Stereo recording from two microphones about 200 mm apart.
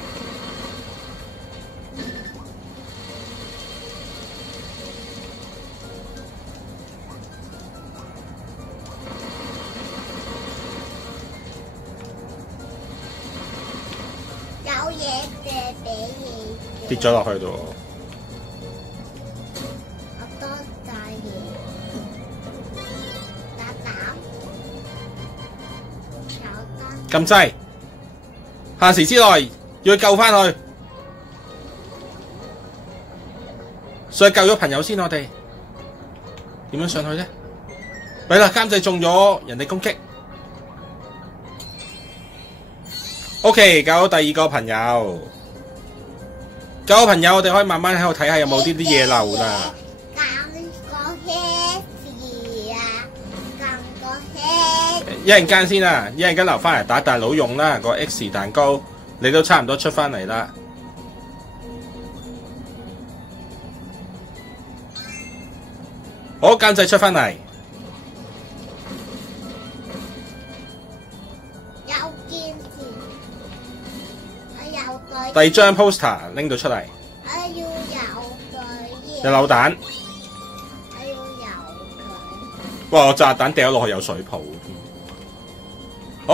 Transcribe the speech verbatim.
有嘢嘅俾你跌咗落去度。我多大嘢？打膽，手燈。撳掣，限時之內要去救翻佢。所以救咗朋友先，我哋點樣上去啫？咪啦，監製中咗人哋攻擊。OK， 救咗第二個朋友，救咗朋友，我哋可以慢慢喺度睇下有冇啲啲嘢漏啦。撳個車字啊！撳個車。一陣間先啦，一陣間留翻嚟打大佬用啦。個 X 蛋糕你都差唔多出翻嚟啦。好，監製出翻嚟。第二張 poster 拎到出嚟，我要有佢。有扭蛋，我要有佢。哇！我炸彈掉咗落去有水泡。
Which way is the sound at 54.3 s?
40° left (ahead or behind).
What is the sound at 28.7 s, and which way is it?
A man's voice, 5° left (ahead or behind).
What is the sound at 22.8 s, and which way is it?
Music, 15° right (ahead or behind).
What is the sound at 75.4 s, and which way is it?
Speech, 5° left (ahead or behind).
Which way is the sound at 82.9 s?
Centre (ahead or behind).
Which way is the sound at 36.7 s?
Centre (ahead or behind).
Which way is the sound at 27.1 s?
Centre (ahead or behind).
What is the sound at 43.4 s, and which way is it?
A man's voice, centre (ahead or behind).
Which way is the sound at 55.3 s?
5° left (ahead or behind).